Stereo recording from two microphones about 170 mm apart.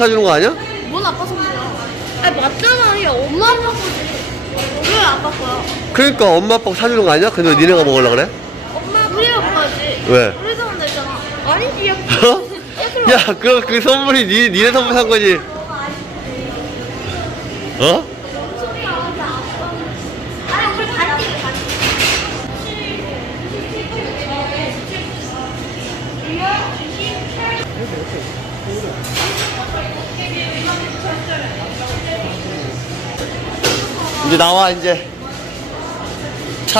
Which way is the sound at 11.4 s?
60° left (ahead or behind).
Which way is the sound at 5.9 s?
15° left (ahead or behind).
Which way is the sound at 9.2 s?
15° left (ahead or behind).